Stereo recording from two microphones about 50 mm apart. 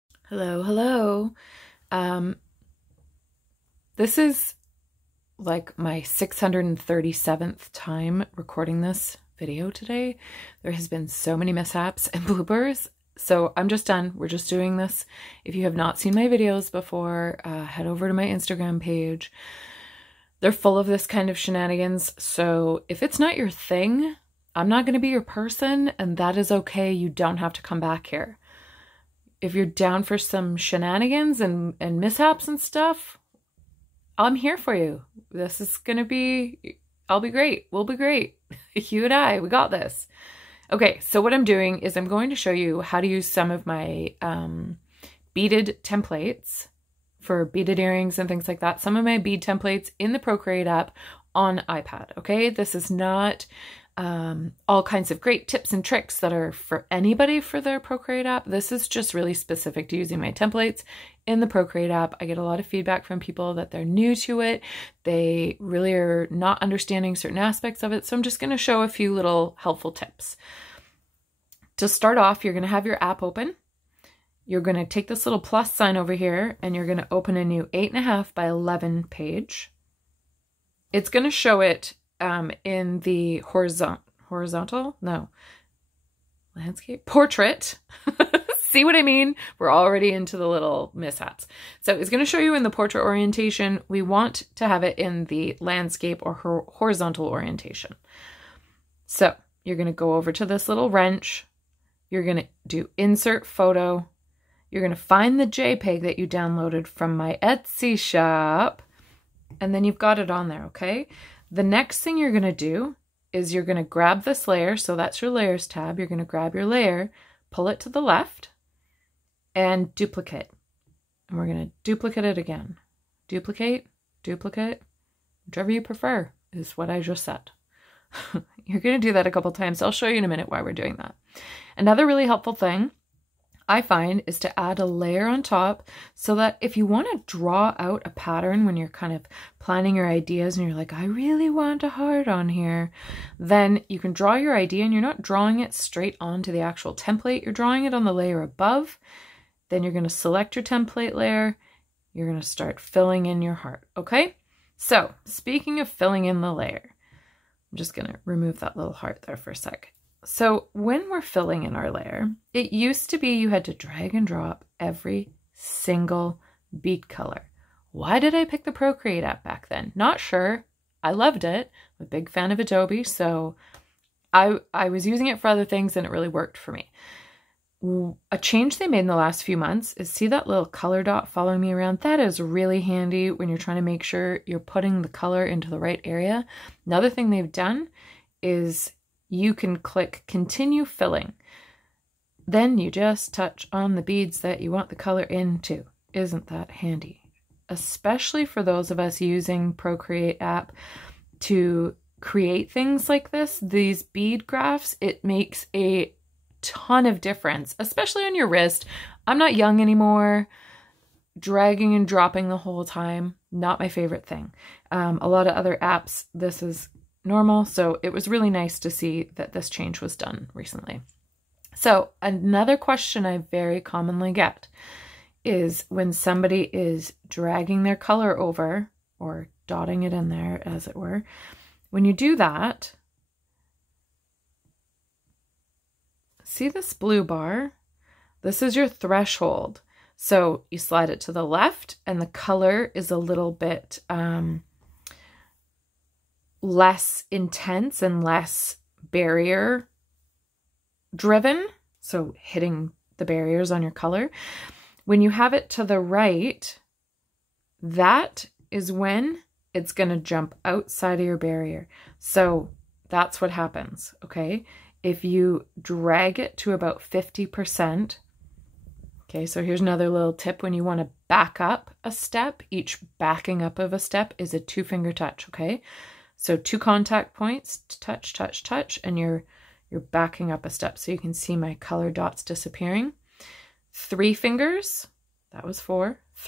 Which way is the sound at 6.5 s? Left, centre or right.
Centre.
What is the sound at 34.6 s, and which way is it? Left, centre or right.
A woman's voice, right.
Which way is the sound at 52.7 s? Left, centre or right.
Centre.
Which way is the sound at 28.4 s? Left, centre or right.
Right.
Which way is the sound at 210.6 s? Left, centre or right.
Centre.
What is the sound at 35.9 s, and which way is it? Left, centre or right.
Speech, right.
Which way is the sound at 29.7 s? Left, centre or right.
Centre.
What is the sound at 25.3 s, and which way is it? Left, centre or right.
A woman's voice, right.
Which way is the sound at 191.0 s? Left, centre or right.
Centre.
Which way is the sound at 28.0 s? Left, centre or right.
Right.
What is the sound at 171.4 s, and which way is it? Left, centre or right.
Speech, right.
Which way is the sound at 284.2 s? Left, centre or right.
Centre.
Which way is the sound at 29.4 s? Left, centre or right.
Centre.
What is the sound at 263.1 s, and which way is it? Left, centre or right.
Speech, centre.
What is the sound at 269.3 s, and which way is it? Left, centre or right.
Speech, centre.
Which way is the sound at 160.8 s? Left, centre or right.
Centre.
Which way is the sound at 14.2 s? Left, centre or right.
Right.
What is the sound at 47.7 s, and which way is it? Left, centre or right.
Speech, right.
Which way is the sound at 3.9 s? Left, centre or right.
Centre.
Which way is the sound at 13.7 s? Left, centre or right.
Centre.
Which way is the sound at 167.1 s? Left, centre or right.
Centre.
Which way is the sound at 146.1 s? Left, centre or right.
Centre.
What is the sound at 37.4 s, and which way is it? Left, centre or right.
A woman's voice, right.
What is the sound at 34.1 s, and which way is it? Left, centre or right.
Speech, centre.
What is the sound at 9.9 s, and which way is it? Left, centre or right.
Speech, centre.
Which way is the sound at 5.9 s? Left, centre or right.
Centre.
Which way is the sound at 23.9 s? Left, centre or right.
Centre.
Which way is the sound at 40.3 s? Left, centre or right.
Right.